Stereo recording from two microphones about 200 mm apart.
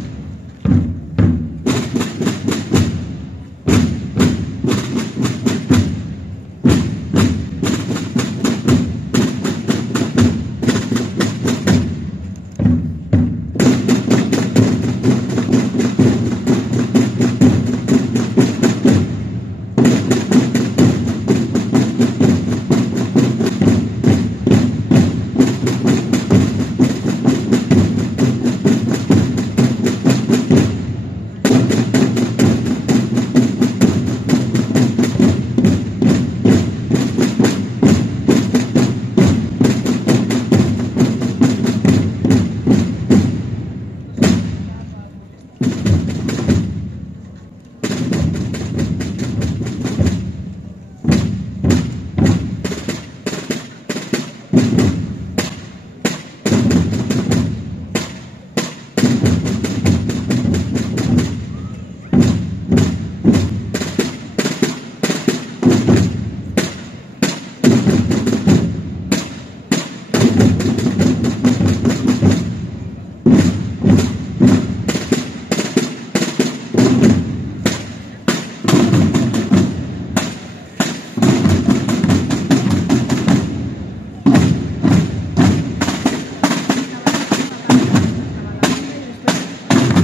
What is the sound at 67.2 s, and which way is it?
Fireworks, 5° left (ahead or behind).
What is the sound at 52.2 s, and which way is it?
Fireworks, 10° left (ahead or behind).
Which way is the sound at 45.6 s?
10° left (ahead or behind).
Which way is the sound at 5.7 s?
5° left (ahead or behind).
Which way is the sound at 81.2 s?
25° left (ahead or behind).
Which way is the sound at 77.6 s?
5° left (ahead or behind).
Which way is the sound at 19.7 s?
10° left (ahead or behind).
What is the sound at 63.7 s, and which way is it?
Music, 10° left (ahead or behind).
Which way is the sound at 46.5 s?
5° left (ahead or behind).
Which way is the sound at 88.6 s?
5° right (ahead or behind).